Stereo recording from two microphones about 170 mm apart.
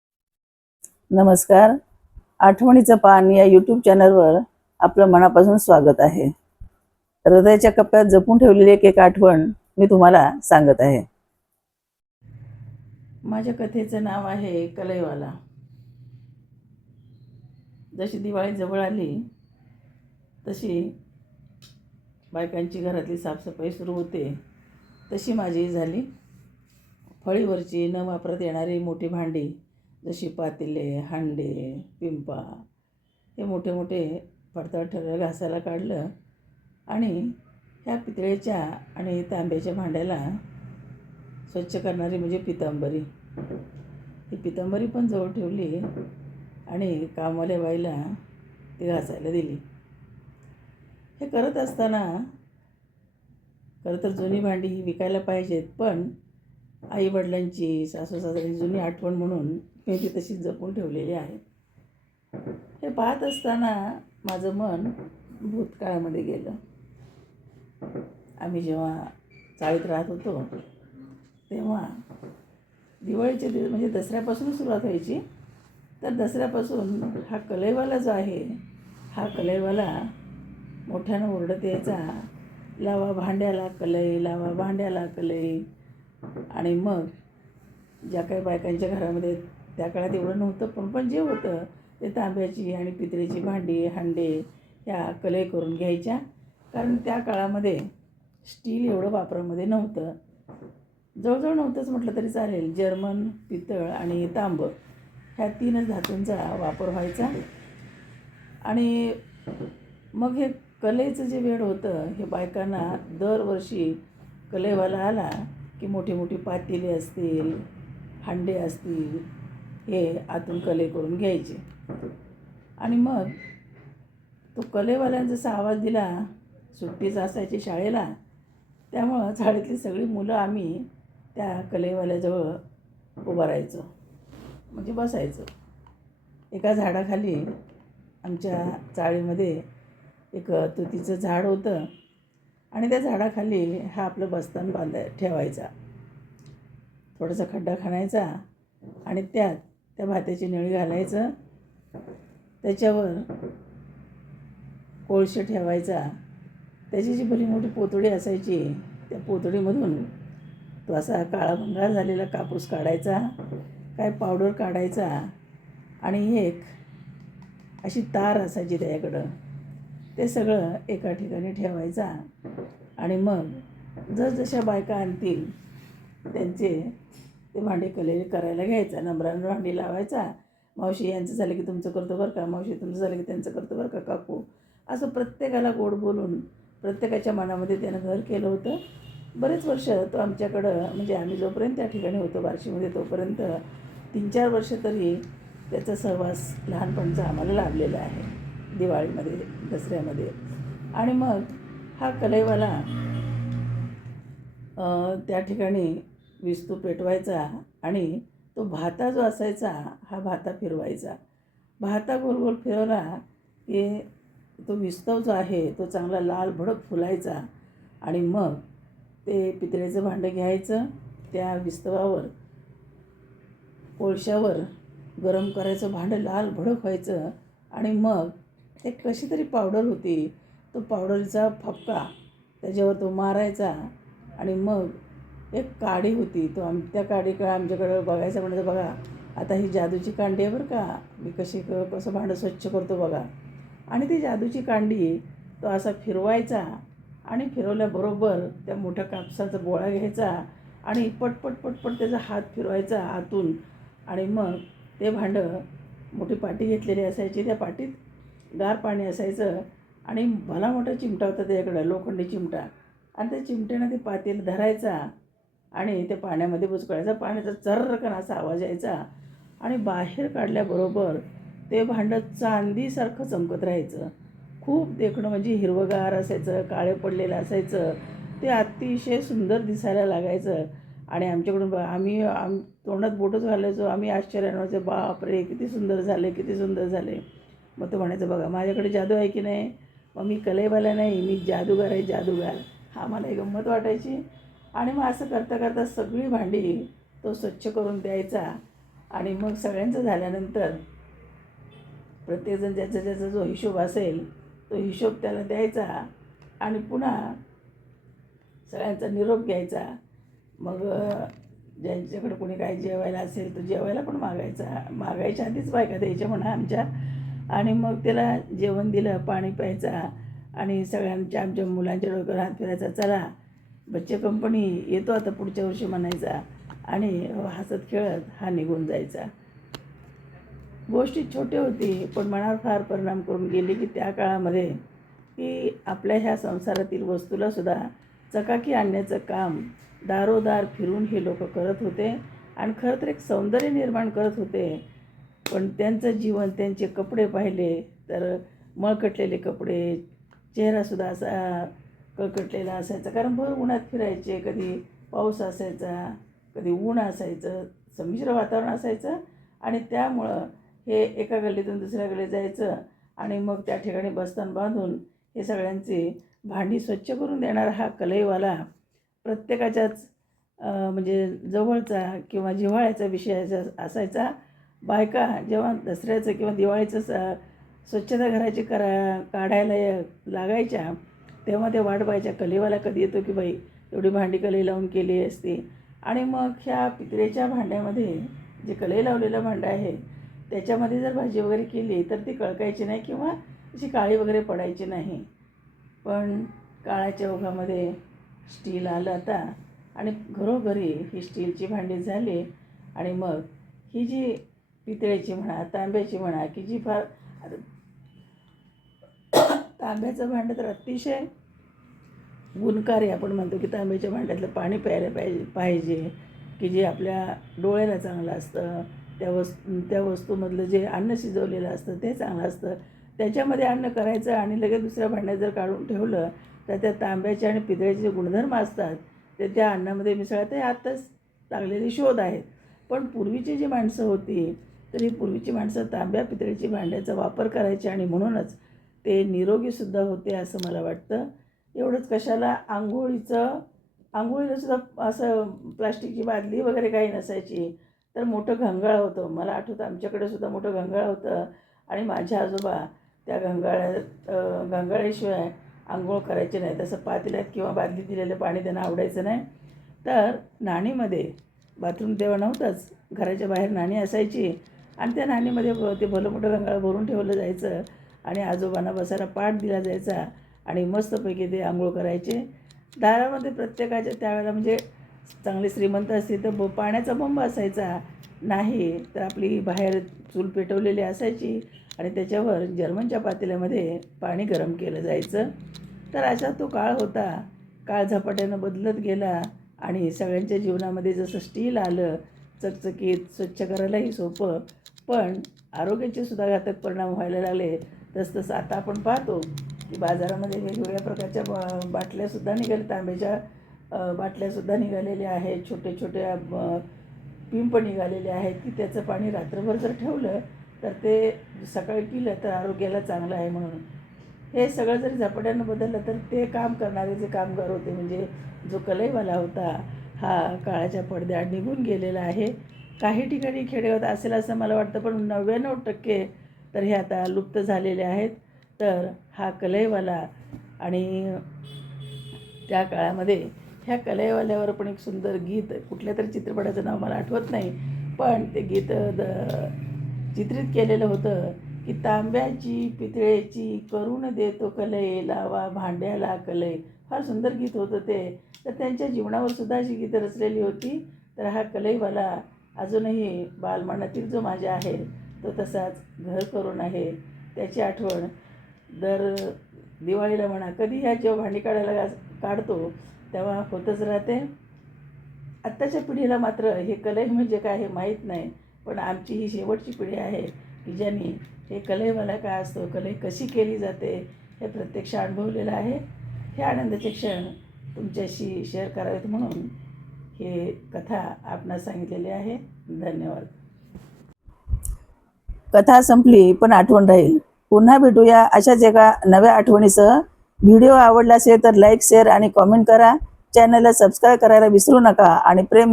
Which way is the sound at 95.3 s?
10° left (ahead or behind).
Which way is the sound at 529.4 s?
5° left (ahead or behind).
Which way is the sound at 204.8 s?
10° left (ahead or behind).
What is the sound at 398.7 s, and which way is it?
A woman's voice, 10° left (ahead or behind).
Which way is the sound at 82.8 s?
10° left (ahead or behind).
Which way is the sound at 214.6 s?
15° left (ahead or behind).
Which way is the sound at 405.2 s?
10° left (ahead or behind).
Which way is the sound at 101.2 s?
15° left (ahead or behind).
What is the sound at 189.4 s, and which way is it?
Speech, 15° left (ahead or behind).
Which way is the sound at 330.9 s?
10° left (ahead or behind).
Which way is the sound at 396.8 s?
10° left (ahead or behind).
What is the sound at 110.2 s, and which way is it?
A woman's voice, 15° left (ahead or behind).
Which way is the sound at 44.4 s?
15° left (ahead or behind).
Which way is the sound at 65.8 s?
15° left (ahead or behind).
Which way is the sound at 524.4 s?
5° left (ahead or behind).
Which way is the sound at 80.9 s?
10° left (ahead or behind).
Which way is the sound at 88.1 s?
10° left (ahead or behind).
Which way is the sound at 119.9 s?
10° left (ahead or behind).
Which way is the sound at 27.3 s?
15° left (ahead or behind).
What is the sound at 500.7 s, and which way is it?
A woman's voice, 10° left (ahead or behind).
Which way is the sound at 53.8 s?
15° left (ahead or behind).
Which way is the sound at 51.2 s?
15° left (ahead or behind).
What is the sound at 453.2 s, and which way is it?
A woman's voice, 10° left (ahead or behind).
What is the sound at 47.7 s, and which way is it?
A woman's voice, 15° left (ahead or behind).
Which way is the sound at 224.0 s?
15° left (ahead or behind).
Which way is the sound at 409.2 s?
15° left (ahead or behind).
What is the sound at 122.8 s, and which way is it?
A woman's voice, 15° left (ahead or behind).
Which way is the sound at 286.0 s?
10° left (ahead or behind).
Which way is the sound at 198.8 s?
10° left (ahead or behind).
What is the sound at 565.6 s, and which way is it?
A woman's voice, 10° left (ahead or behind).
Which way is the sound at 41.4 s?
15° left (ahead or behind).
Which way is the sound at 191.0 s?
15° left (ahead or behind).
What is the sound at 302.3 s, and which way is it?
Speech, 10° left (ahead or behind).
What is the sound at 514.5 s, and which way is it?
A woman's voice, 10° left (ahead or behind).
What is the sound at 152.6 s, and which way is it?
A woman's voice, 15° left (ahead or behind).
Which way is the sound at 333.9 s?
10° left (ahead or behind).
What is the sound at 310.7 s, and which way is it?
A woman's voice, 10° left (ahead or behind).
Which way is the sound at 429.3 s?
10° left (ahead or behind).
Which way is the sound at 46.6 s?
15° left (ahead or behind).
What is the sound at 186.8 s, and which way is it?
Speech, 10° left (ahead or behind).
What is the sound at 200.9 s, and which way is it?
A woman's voice, 10° left (ahead or behind).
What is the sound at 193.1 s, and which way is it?
A woman's voice, 15° left (ahead or behind).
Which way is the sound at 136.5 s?
15° left (ahead or behind).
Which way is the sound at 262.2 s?
10° left (ahead or behind).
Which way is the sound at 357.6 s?
10° left (ahead or behind).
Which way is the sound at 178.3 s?
10° left (ahead or behind).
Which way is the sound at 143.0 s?
15° left (ahead or behind).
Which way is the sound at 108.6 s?
15° left (ahead or behind).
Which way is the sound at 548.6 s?
10° left (ahead or behind).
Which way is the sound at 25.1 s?
15° left (ahead or behind).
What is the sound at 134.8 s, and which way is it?
A woman's voice, 10° left (ahead or behind).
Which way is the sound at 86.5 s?
10° left (ahead or behind).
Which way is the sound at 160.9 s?
15° left (ahead or behind).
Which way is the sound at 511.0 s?
10° left (ahead or behind).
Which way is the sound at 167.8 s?
15° left (ahead or behind).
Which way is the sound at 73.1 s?
10° left (ahead or behind).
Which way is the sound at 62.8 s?
10° left (ahead or behind).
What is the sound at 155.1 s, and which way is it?
A woman's voice, 15° left (ahead or behind).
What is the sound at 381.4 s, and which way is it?
A woman's voice, 10° left (ahead or behind).